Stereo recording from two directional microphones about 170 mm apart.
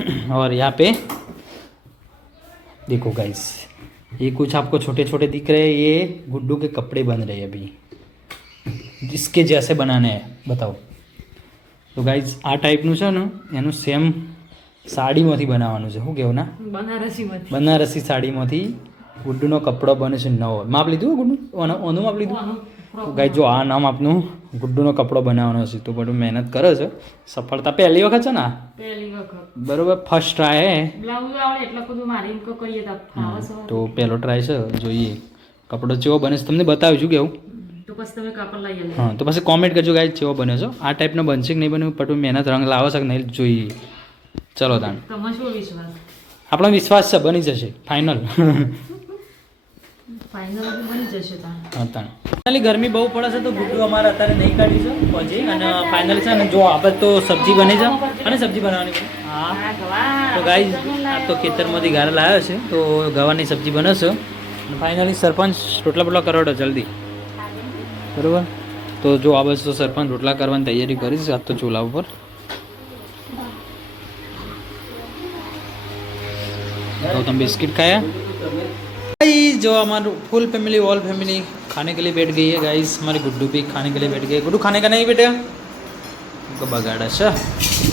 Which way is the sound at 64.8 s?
35° right (ahead or behind).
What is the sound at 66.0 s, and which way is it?
Speech, 5° right (ahead or behind).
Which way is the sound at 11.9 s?
10° right (ahead or behind).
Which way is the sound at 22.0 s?
15° right (ahead or behind).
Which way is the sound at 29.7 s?
10° right (ahead or behind).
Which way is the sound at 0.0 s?
10° right (ahead or behind).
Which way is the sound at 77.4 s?
5° right (ahead or behind).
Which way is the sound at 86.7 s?
5° right (ahead or behind).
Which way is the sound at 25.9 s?
10° right (ahead or behind).